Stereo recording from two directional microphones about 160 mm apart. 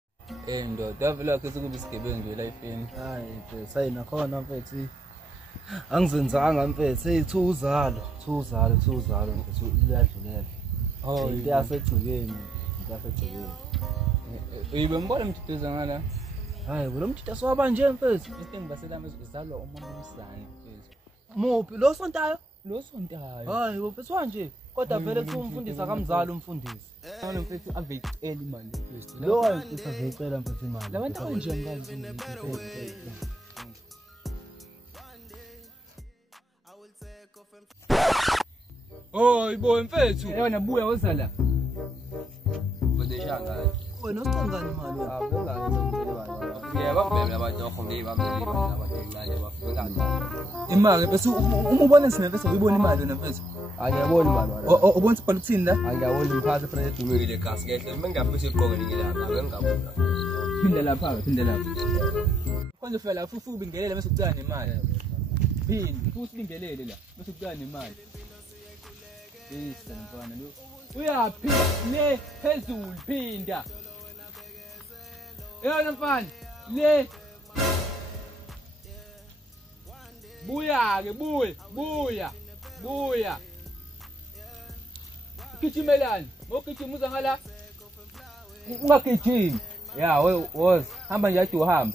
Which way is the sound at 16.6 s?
5° right (ahead or behind).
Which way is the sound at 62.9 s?
20° right (ahead or behind).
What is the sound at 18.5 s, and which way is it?
Speech, 30° right (ahead or behind).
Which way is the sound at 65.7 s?
20° right (ahead or behind).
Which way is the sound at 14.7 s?
30° right (ahead or behind).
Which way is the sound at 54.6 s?
15° right (ahead or behind).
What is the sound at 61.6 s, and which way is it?
Music, centre (ahead or behind).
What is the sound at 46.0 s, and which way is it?
Speech, centre (ahead or behind).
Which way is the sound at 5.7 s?
Centre (ahead or behind).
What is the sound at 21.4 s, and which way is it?
Speech, 5° right (ahead or behind).